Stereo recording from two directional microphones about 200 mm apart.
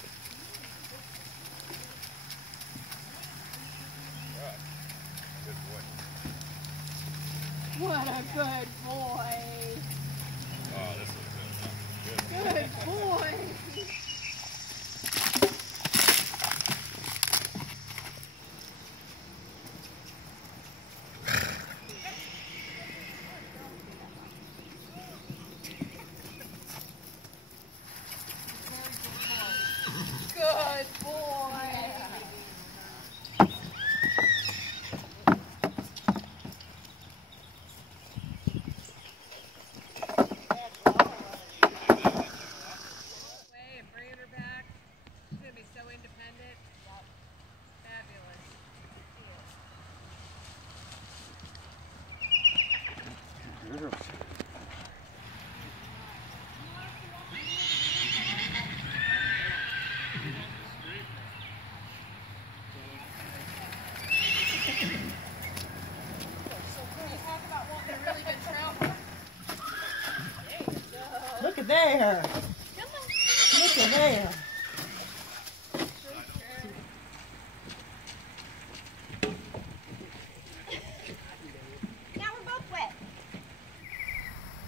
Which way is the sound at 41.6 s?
5° right (ahead or behind).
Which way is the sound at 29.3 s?
25° left (ahead or behind).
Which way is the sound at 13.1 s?
45° right (ahead or behind).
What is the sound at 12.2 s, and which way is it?
Chop, centre (ahead or behind).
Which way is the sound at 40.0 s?
10° right (ahead or behind).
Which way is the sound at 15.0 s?
Centre (ahead or behind).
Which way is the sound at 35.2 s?
5° right (ahead or behind).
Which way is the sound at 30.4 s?
10° left (ahead or behind).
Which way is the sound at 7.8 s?
25° right (ahead or behind).